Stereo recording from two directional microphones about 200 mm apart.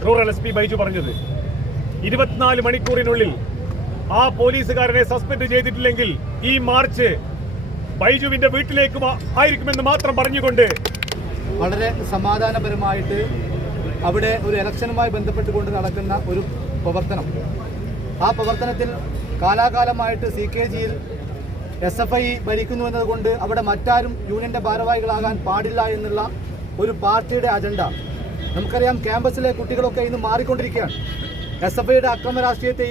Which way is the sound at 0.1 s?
15° right (ahead or behind).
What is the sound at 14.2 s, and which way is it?
Speech, 10° right (ahead or behind).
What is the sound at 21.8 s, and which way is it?
A man's voice, 15° right (ahead or behind).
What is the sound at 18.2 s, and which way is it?
A man's voice, 15° right (ahead or behind).